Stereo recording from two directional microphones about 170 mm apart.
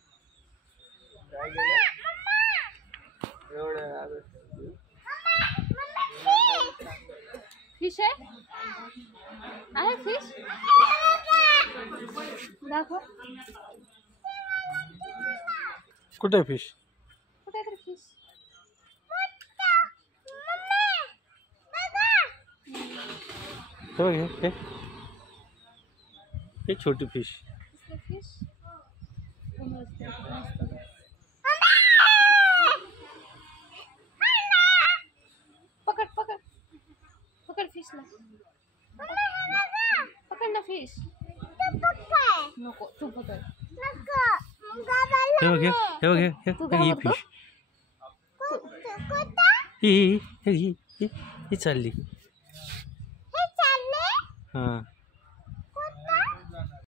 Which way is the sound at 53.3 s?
20° left (ahead or behind).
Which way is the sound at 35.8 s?
45° left (ahead or behind).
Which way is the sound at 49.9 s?
65° left (ahead or behind).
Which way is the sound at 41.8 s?
15° left (ahead or behind).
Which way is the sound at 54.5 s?
35° left (ahead or behind).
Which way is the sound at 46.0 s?
90° left.